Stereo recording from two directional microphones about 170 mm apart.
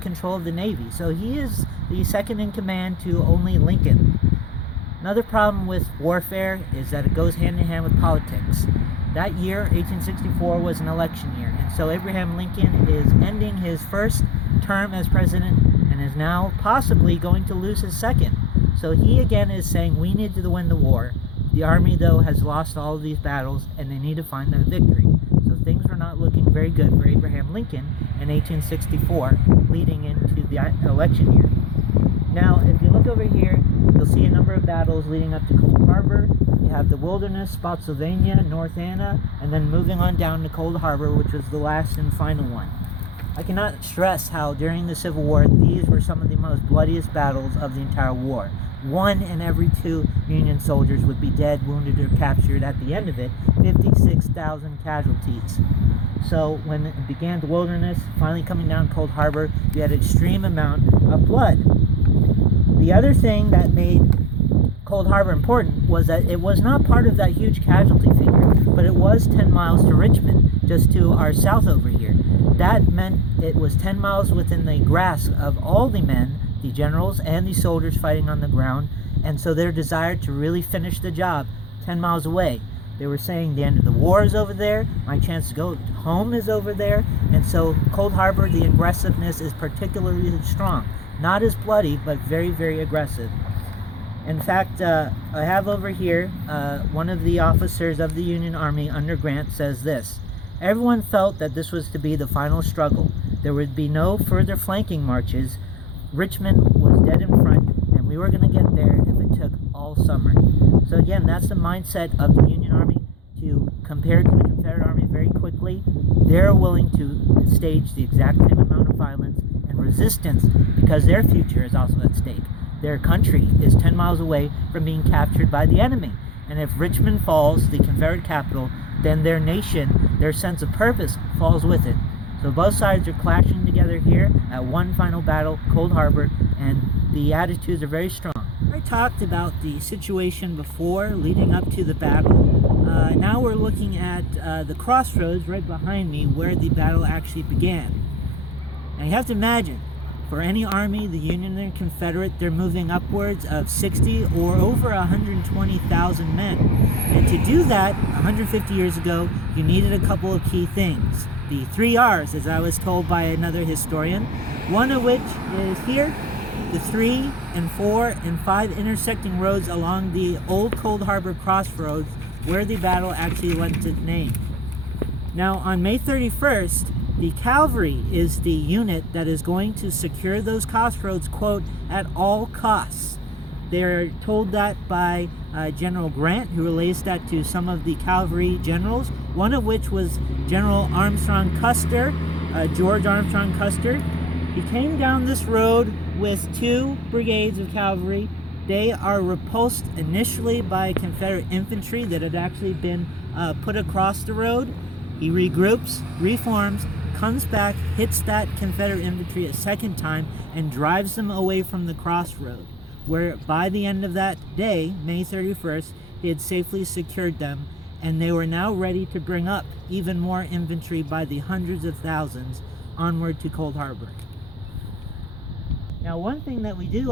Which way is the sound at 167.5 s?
10° right (ahead or behind).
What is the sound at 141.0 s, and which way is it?
Speech, 15° right (ahead or behind).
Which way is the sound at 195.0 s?
20° right (ahead or behind).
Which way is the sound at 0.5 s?
5° left (ahead or behind).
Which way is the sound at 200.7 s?
15° right (ahead or behind).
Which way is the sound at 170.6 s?
35° right (ahead or behind).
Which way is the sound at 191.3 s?
20° right (ahead or behind).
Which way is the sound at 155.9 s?
35° right (ahead or behind).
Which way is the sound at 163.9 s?
20° right (ahead or behind).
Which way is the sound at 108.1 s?
10° left (ahead or behind).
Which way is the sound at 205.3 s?
25° right (ahead or behind).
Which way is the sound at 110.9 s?
5° left (ahead or behind).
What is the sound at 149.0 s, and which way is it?
Speech, 20° right (ahead or behind).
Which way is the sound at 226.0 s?
5° right (ahead or behind).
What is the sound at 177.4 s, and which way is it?
Speech, 15° right (ahead or behind).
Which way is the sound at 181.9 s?
15° right (ahead or behind).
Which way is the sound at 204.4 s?
25° right (ahead or behind).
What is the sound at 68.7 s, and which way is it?
Speech, 15° left (ahead or behind).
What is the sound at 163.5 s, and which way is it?
Speech, 30° right (ahead or behind).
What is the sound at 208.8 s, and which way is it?
Speech, 15° right (ahead or behind).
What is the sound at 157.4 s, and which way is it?
Speech, 35° right (ahead or behind).